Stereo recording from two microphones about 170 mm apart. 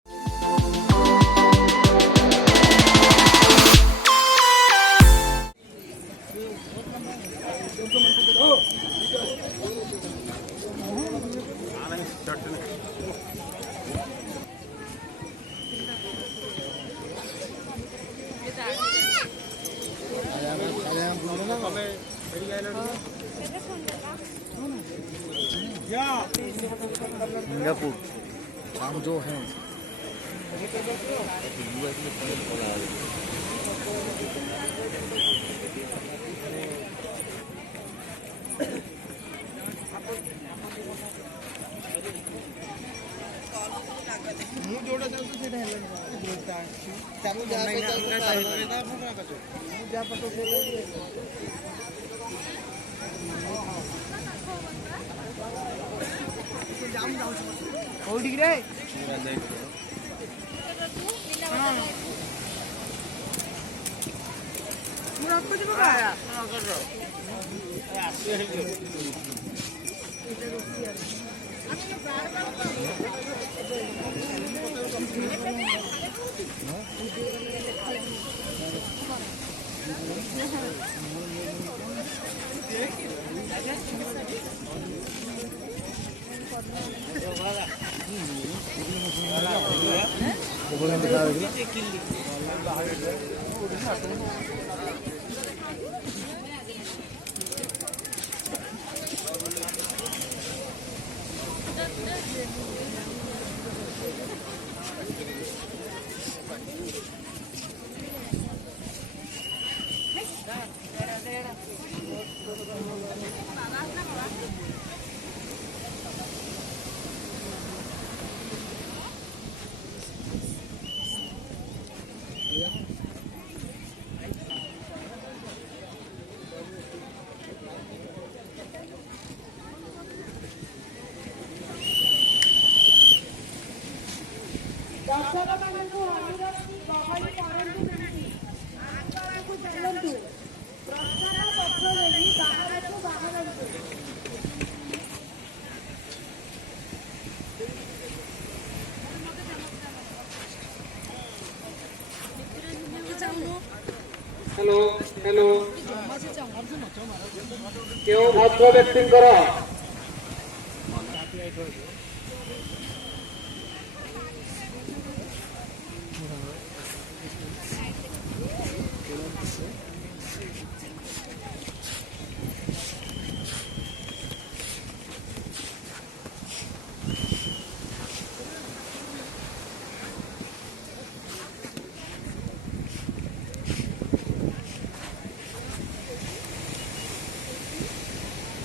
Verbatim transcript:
Singapore हम जो हैं मुँह जोड़ा चालतो से बोलता है चालू जा जा पटो से कोई दिख रहा है पूरा कुछ बताया हां कर रहा आसे है हेलो हेलो क्यों भद्र व्यक्ति करो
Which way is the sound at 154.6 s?
80° right.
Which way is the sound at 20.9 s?
60° right (ahead or behind).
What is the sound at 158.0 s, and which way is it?
A man's voice, 60° right (ahead or behind).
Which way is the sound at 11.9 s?
15° left (ahead or behind).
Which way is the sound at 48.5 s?
75° right (ahead or behind).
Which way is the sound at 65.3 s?
40° left (ahead or behind).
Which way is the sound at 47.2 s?
75° right (ahead or behind).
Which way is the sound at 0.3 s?
Centre (ahead or behind).